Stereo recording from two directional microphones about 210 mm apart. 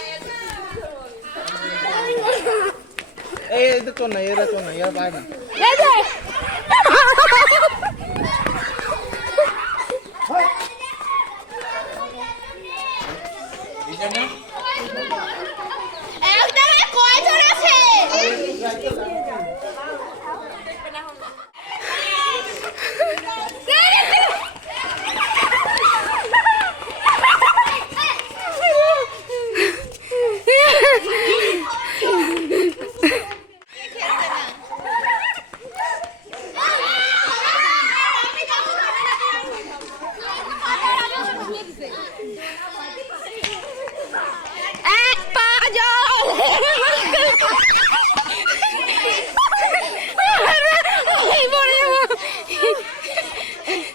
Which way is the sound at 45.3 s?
20° right (ahead or behind).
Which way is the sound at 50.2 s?
5° right (ahead or behind).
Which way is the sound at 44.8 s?
5° right (ahead or behind).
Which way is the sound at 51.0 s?
25° right (ahead or behind).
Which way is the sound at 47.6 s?
40° right (ahead or behind).